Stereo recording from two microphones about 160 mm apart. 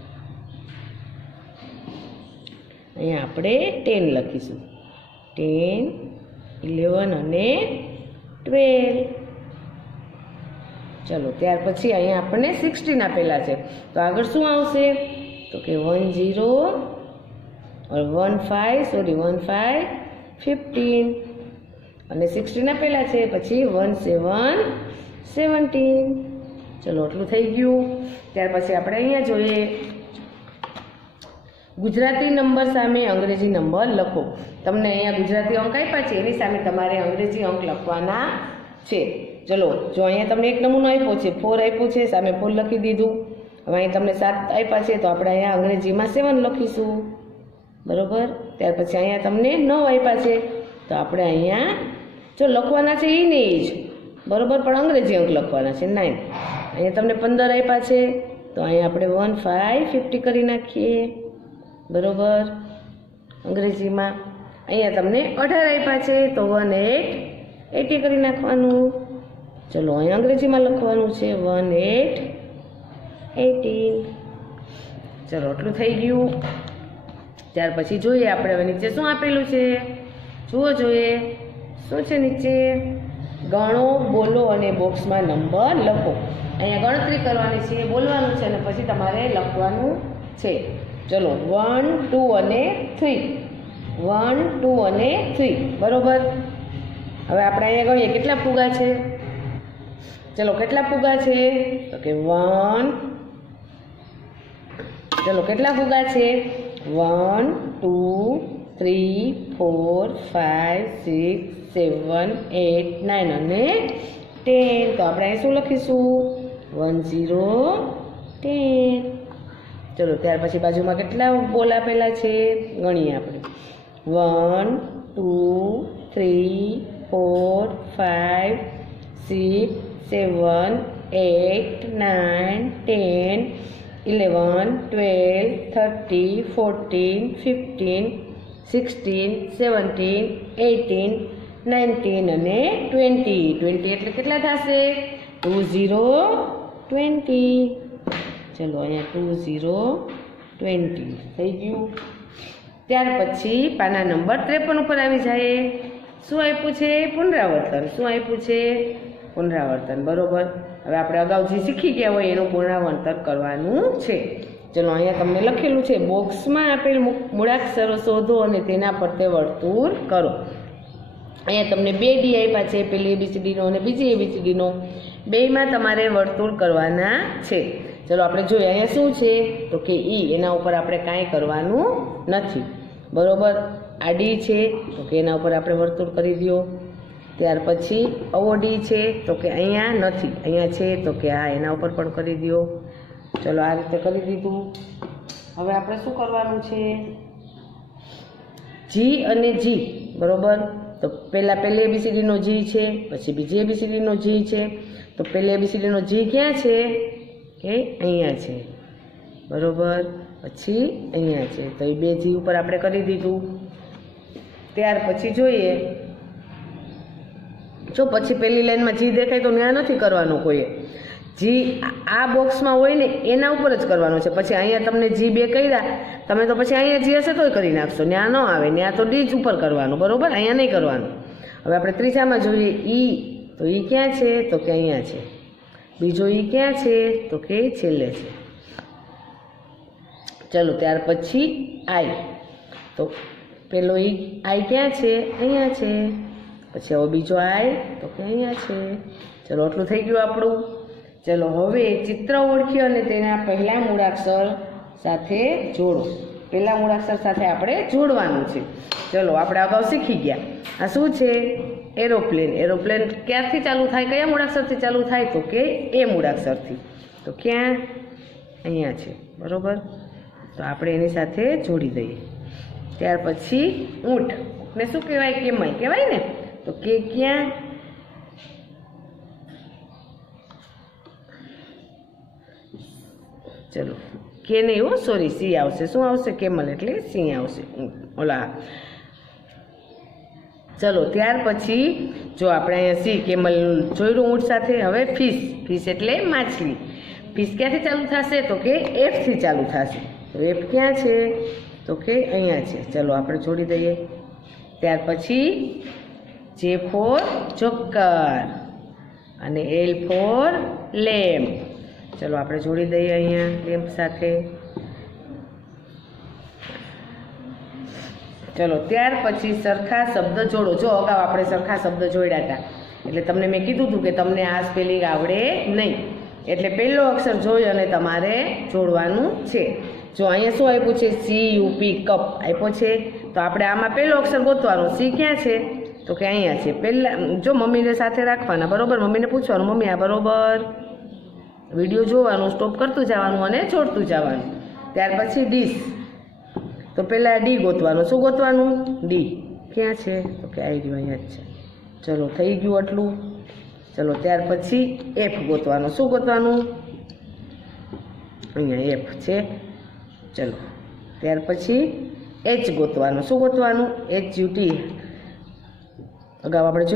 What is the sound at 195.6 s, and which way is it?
A woman's voice, 50° right (ahead or behind).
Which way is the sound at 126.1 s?
40° right (ahead or behind).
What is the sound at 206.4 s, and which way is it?
A woman's voice, 25° right (ahead or behind).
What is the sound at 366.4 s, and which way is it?
A woman's voice, 20° right (ahead or behind).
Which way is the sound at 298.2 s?
5° right (ahead or behind).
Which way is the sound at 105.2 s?
25° right (ahead or behind).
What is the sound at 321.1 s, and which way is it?
A woman's voice, 15° right (ahead or behind).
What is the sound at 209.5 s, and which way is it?
A woman's voice, 20° right (ahead or behind).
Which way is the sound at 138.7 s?
30° right (ahead or behind).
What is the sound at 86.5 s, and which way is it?
A woman's voice, 30° right (ahead or behind).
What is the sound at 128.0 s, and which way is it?
A woman's voice, 35° right (ahead or behind).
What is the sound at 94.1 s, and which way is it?
A woman's voice, 45° right (ahead or behind).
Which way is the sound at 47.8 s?
40° right (ahead or behind).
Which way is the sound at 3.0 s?
45° right (ahead or behind).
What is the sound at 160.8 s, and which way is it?
A woman's voice, 10° right (ahead or behind).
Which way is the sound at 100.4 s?
25° right (ahead or behind).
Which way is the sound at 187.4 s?
25° right (ahead or behind).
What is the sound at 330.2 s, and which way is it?
A woman's voice, 30° right (ahead or behind).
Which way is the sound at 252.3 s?
15° right (ahead or behind).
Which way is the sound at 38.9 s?
35° right (ahead or behind).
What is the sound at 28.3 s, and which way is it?
A woman's voice, 15° right (ahead or behind).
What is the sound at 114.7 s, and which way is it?
A woman's voice, 45° right (ahead or behind).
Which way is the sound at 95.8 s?
25° right (ahead or behind).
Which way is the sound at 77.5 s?
10° right (ahead or behind).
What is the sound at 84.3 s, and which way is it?
A woman's voice, 40° right (ahead or behind).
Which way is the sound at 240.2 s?
30° right (ahead or behind).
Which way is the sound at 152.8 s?
30° right (ahead or behind).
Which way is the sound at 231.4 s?
20° right (ahead or behind).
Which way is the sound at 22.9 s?
45° right (ahead or behind).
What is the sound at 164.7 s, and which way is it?
A woman's voice, 25° right (ahead or behind).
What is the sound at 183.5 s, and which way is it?
A woman's voice, 35° right (ahead or behind).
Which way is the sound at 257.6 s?
30° right (ahead or behind).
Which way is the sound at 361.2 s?
20° right (ahead or behind).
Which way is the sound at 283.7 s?
5° right (ahead or behind).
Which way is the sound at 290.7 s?
15° right (ahead or behind).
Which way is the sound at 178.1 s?
30° right (ahead or behind).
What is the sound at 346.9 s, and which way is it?
A woman's voice, 20° right (ahead or behind).